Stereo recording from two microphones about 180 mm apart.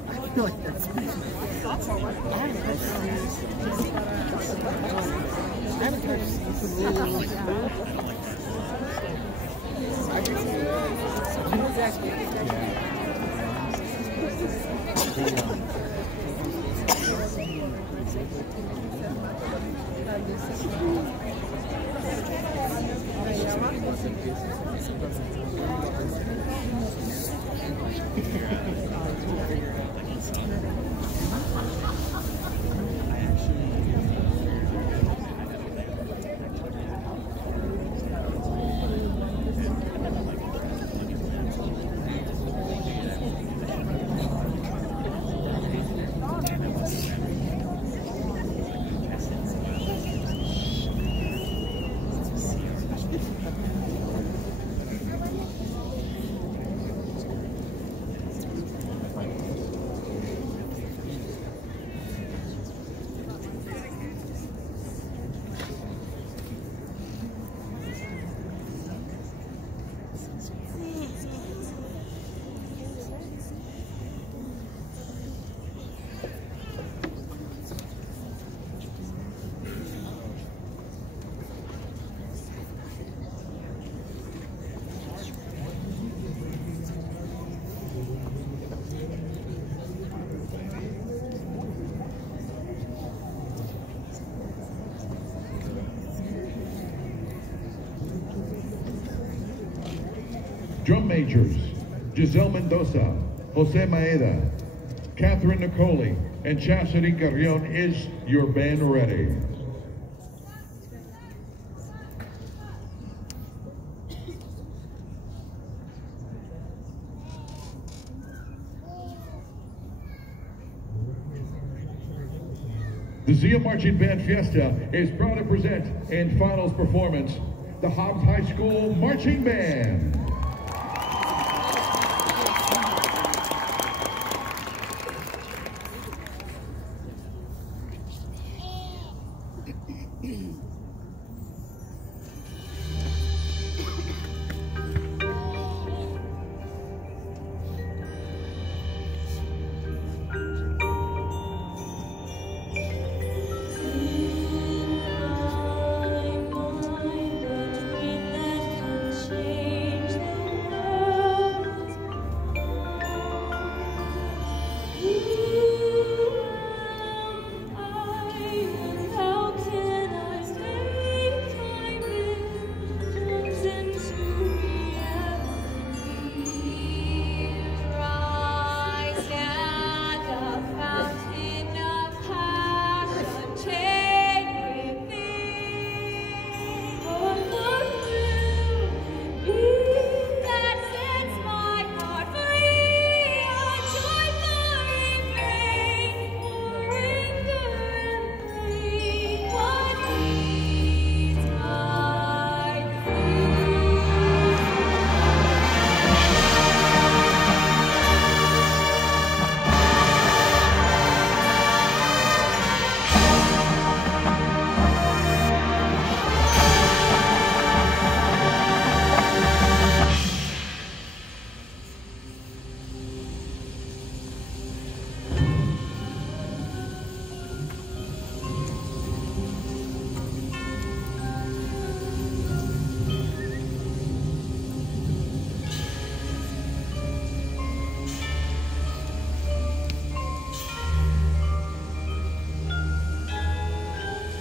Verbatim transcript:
I feel like that's Drum majors, Giselle Mendoza, Jose Maeda, Catherine Nicoli, and Chastity Carrion. Is your band ready? The Zia Marching Band Fiesta is proud to present in finals performance the Hobbs High School Marching Band.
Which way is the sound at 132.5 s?
60° right (ahead or behind).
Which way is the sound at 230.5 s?
5° left (ahead or behind).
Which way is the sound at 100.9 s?
55° left (ahead or behind).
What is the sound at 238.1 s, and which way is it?
Music, centre (ahead or behind).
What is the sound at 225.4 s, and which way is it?
Music, centre (ahead or behind).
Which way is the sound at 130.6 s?
60° left (ahead or behind).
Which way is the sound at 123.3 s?
50° left (ahead or behind).